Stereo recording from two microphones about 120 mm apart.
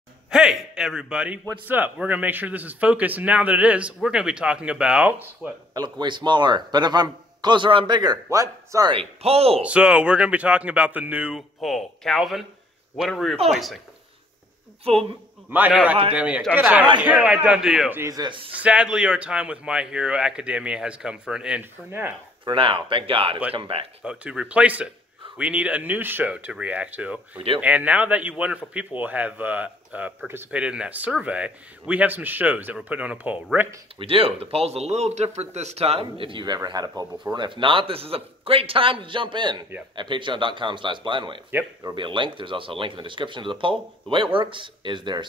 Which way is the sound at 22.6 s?
45° right (ahead or behind).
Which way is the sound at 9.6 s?
10° right (ahead or behind).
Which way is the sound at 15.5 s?
15° right (ahead or behind).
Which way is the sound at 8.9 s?
55° right (ahead or behind).